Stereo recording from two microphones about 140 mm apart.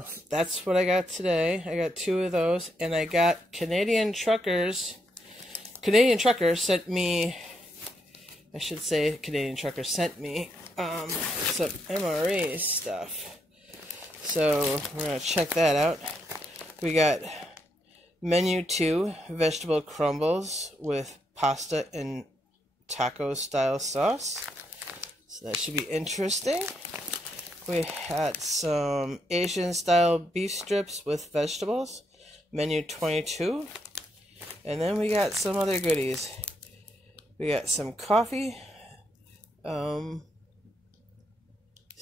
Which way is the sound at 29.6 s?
50° right (ahead or behind).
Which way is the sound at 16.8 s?
50° right (ahead or behind).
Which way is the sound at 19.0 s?
50° right (ahead or behind).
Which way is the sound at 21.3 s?
55° right (ahead or behind).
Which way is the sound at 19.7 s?
Centre (ahead or behind).